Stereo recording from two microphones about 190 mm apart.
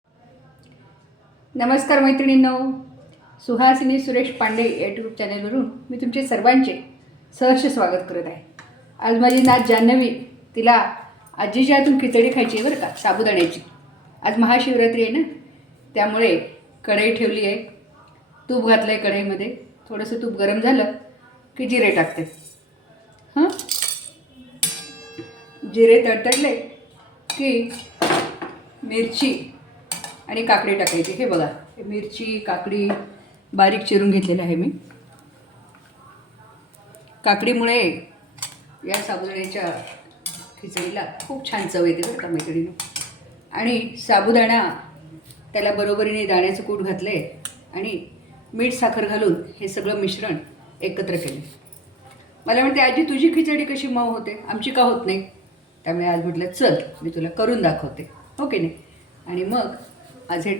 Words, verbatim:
नमस्कार मैत्रिणींनो, सुहासिनी सुरेश पांडे यूट्यूब चॅनलवरून मी तुमचे सर्वांचे सहर्ष स्वागत करत आहे। आज माझी नात जान्हवी, तिला आजीच्या हातून खिचडी खायची आहे बरं का, साबुदाण्याची। आज महाशिवरात्री आहे ना, त्यामुळे कढई ठेवली आहे, तूप घातलं आहे कढईमध्ये। थोडंसं तूप गरम झालं की जिरे टाकते। हां, जिरे तडतडले की मिरची आणि काकडी टाकायची। हे बघा, मिरची काकडी बारीक चिरून घेतलेलं आहे मी। काकडीमुळे या साबुदाण्याच्या खिचडीला खूप छान चव येते बरं का मैत्रिणींनो। आणि साबुदाणा त्याला बरोबरीने दाण्याचं कूट घातलं आहे आणि मीठ साखर घालून हे सगळं मिश्रण एकत्र केलं। मला म्हणते, आजी तुझी खिचडी कशी मऊ होते, आमची का होत नाही? त्यामुळे आज म्हटलं चल मी तुला करून दाखवते, हो की नाही। आणि मग आज हे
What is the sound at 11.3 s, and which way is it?
A woman's voice, 35° left (ahead or behind).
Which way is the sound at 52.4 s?
40° left (ahead or behind).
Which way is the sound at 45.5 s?
35° left (ahead or behind).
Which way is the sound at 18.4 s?
45° left (ahead or behind).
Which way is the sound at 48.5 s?
35° left (ahead or behind).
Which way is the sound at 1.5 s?
20° left (ahead or behind).